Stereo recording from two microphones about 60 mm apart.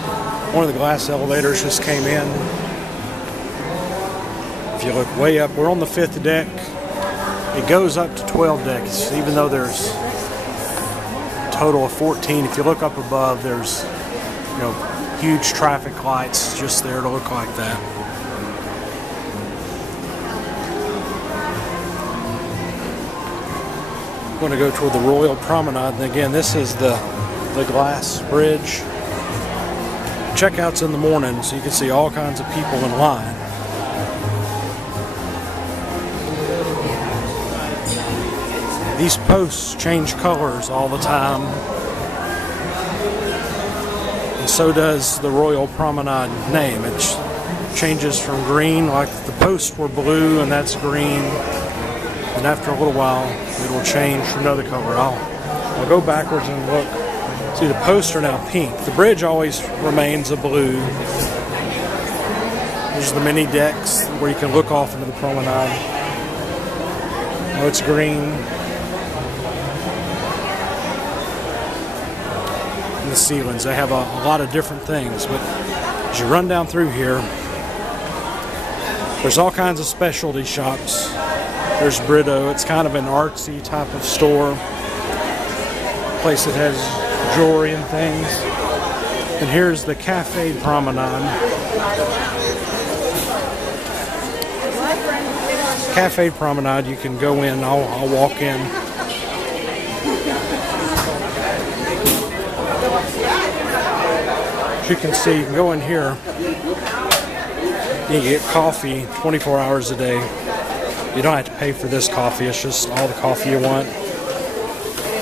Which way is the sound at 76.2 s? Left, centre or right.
Centre.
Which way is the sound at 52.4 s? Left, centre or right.
Centre.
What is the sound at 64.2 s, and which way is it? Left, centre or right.
Music, centre.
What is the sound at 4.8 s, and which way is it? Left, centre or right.
Speech, centre.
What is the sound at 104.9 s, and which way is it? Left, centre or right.
Speech, centre.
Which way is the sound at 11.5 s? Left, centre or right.
Centre.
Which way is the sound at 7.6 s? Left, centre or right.
Centre.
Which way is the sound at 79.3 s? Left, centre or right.
Centre.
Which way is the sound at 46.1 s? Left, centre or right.
Centre.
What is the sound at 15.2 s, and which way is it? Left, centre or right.
Speech, centre.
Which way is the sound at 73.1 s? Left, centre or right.
Centre.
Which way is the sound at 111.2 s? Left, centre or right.
Centre.